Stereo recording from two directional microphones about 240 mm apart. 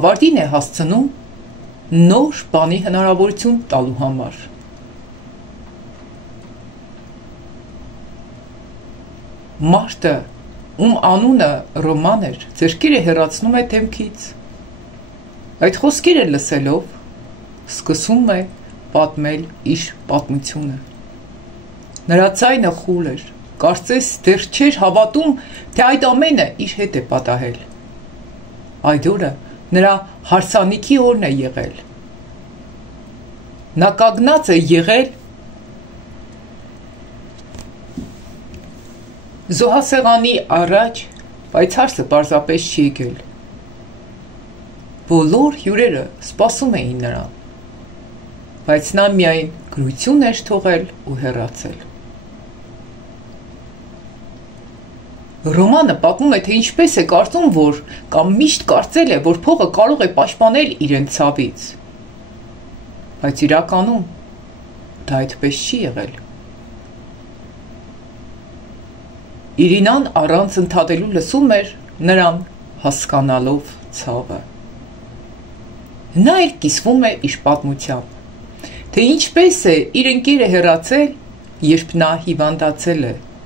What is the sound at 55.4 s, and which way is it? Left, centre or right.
Speech, right.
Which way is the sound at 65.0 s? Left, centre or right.
Right.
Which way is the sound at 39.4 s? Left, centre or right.
Right.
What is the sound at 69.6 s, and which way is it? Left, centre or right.
Speech, right.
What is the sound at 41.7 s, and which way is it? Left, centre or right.
Speech, right.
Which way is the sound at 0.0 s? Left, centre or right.
Right.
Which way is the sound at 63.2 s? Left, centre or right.
Right.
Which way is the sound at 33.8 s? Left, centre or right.
Right.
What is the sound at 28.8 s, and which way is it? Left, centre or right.
Speech, right.